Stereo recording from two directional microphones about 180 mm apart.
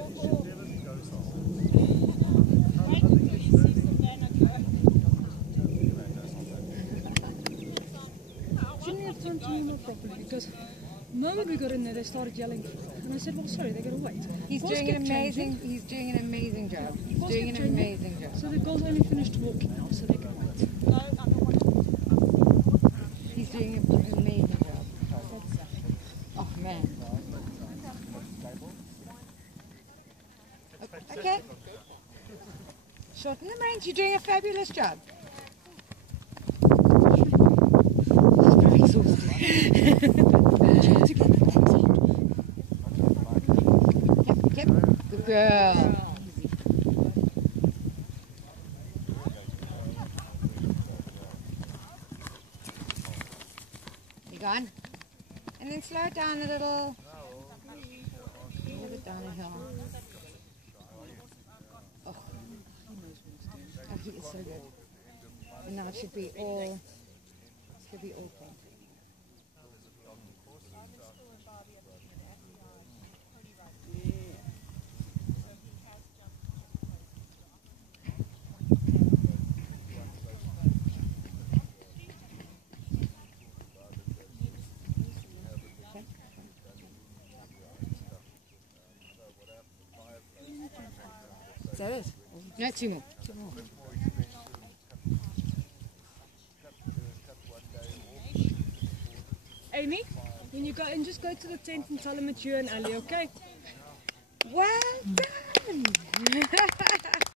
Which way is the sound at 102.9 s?
50° right (ahead or behind).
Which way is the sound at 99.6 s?
55° right (ahead or behind).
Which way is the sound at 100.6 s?
50° right (ahead or behind).